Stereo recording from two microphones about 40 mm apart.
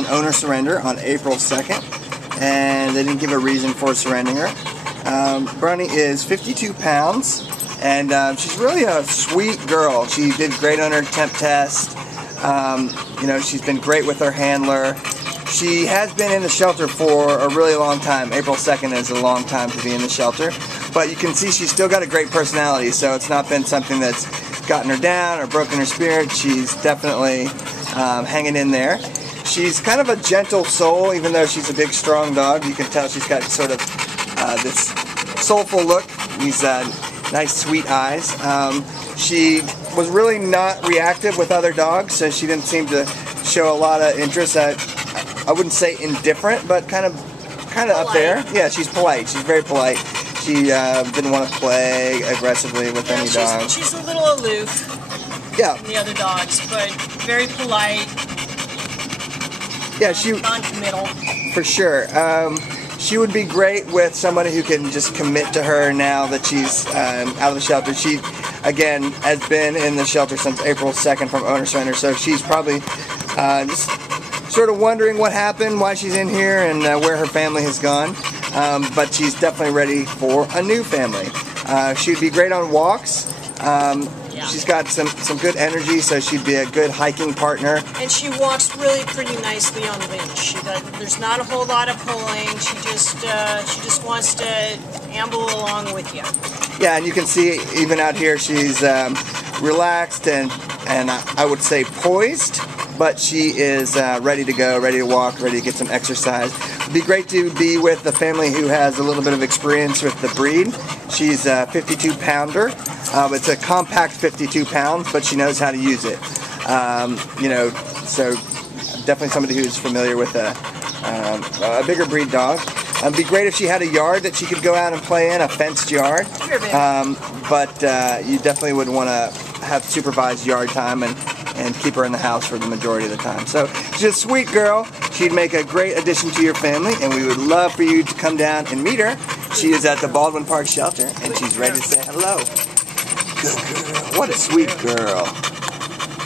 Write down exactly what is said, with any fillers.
owner surrender on April second, and they didn't give a reason for surrendering her. Um, Brownie is fifty-two pounds, and uh, she's really a sweet girl. She did great on her temp test. Um, you know, she's been great with her handler. She has been in the shelter for a really long time. April second is a long time to be in the shelter. But you can see she's still got a great personality, so it's not been something that's gotten her down or broken her spirit. She's definitely um, hanging in there. She's kind of a gentle soul, even though she's a big, strong dog. You can tell she's got sort of uh, this soulful look, these uh, nice, sweet eyes. Um, she was really not reactive with other dogs, so she didn't seem to show a lot of interest. I, I wouldn't say indifferent, but kind of, kind of up there. Yeah, she's polite. She's very polite. She uh, didn't want to play aggressively with yeah, any she's, dog. She's a little aloof yeah. from the other dogs, but very polite. Yeah, she non-committal. For sure. Um, she would be great with somebody who can just commit to her now that she's um, out of the shelter. She, again, has been in the shelter since April second from owner surrender, so she's probably uh, just sort of wondering what happened, why she's in here, and uh, where her family has gone. Um, but she's definitely ready for a new family. Uh, she'd be great on walks. Um, yeah. She's got some, some good energy, so she'd be a good hiking partner. And she walks really pretty nicely on leash. She does, there's not a whole lot of pulling. She just uh, she just wants to amble along with you. Yeah, and you can see even out here she's um, relaxed and and I would say poised. But she is uh, ready to go, ready to walk, ready to get some exercise. It'd be great to be with the family who has a little bit of experience with the breed. She's a fifty-two pounder. Uh, it's a compact fifty-two pounds, but she knows how to use it. Um, you know, so definitely somebody who's familiar with a, um, a bigger breed dog. It'd be great if she had a yard that she could go out and play in, a fenced yard. Um, but uh, you definitely would want to have supervised yard time and and keep her in the house for the majority of the time. So she's a sweet girl. She'd make a great addition to your family, and we would love for you to come down and meet her. She is at the Baldwin Park Shelter, and she's ready to say hello. Good girl. What a sweet girl.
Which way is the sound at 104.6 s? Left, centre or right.
Centre.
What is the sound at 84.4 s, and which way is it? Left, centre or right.
Speech, centre.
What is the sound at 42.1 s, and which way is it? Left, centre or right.
Speech, centre.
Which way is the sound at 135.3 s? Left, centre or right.
Centre.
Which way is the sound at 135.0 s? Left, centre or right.
Centre.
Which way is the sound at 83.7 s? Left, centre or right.
Centre.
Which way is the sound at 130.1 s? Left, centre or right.
Centre.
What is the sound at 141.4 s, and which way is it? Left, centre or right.
Speech, centre.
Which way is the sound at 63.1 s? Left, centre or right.
Right.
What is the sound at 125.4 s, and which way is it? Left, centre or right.
Speech, centre.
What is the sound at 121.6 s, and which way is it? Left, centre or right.
Speech, centre.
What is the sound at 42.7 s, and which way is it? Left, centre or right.
Speech, centre.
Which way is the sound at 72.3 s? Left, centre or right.
Centre.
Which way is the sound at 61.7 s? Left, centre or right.
Right.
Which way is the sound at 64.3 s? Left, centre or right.
Centre.